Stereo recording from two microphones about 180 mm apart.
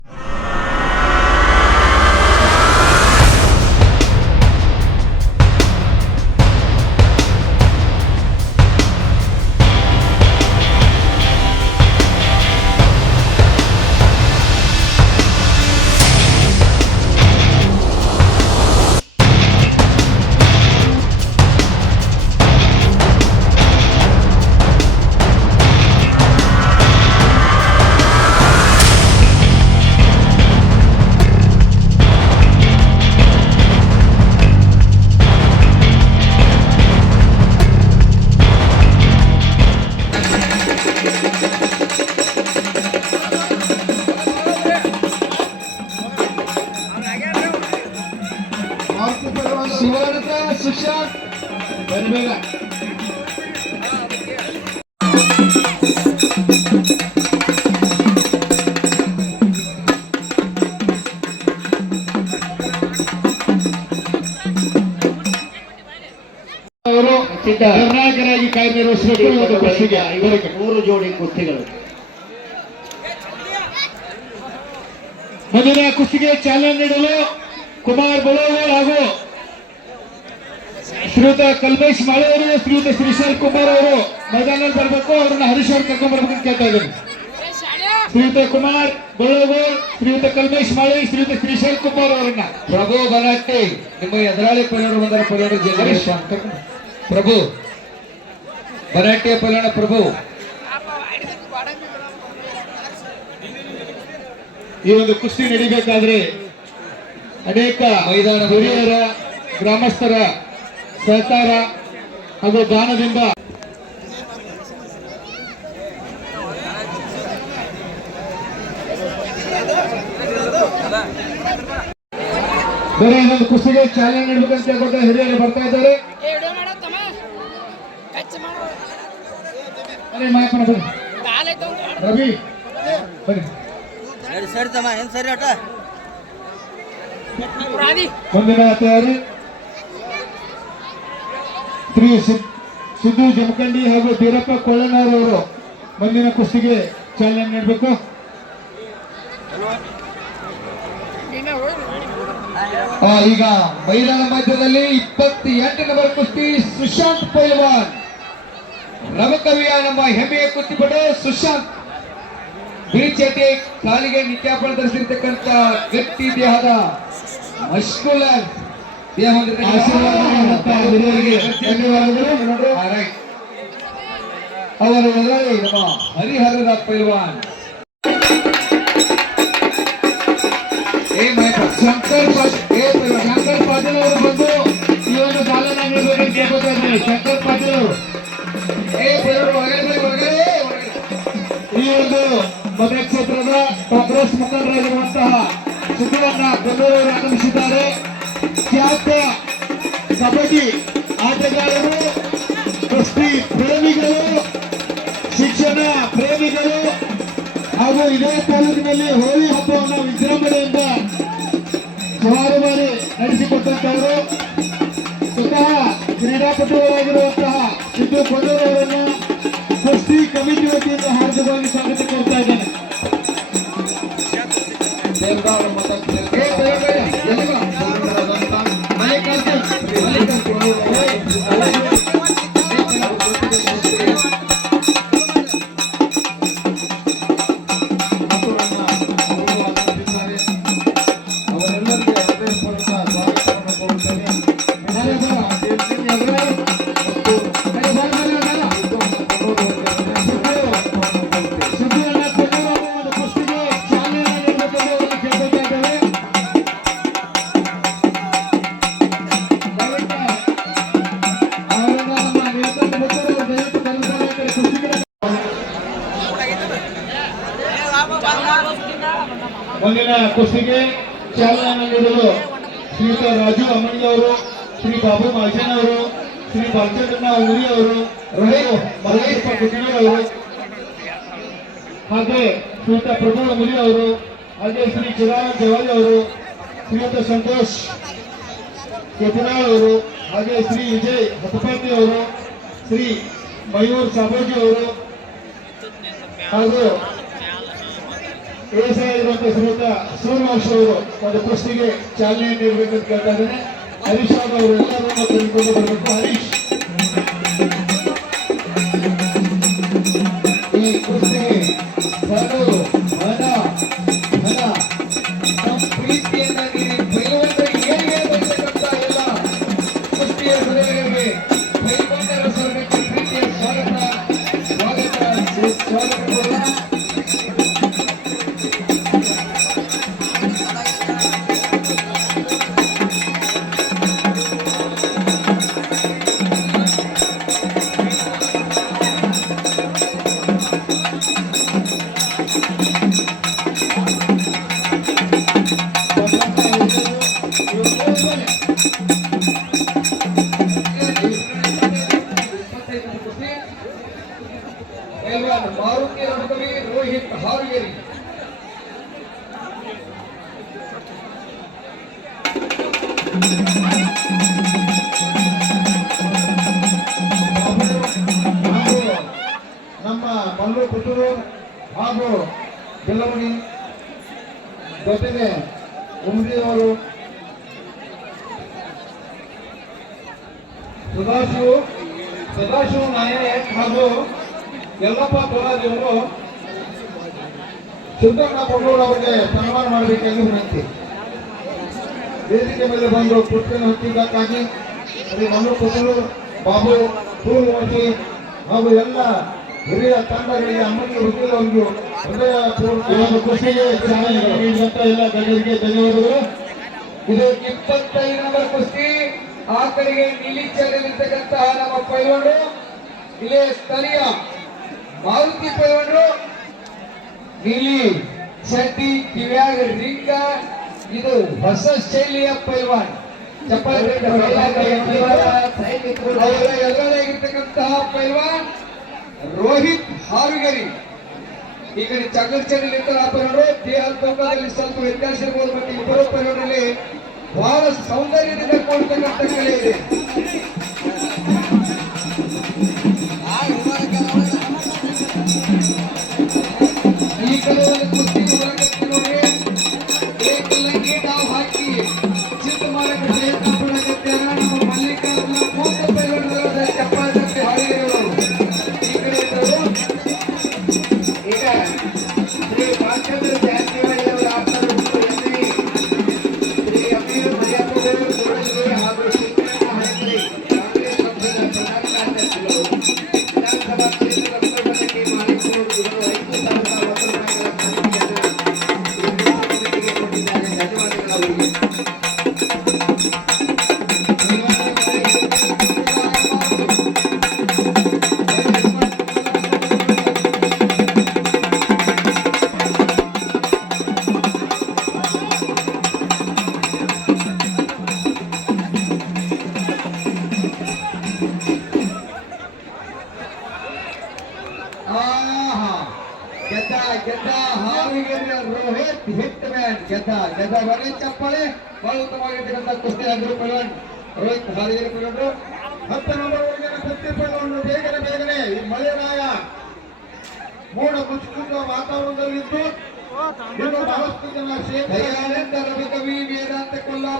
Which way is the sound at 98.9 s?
60° left (ahead or behind).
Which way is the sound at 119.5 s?
40° right (ahead or behind).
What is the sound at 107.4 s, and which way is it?
A man's voice, 60° left (ahead or behind).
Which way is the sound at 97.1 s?
60° left (ahead or behind).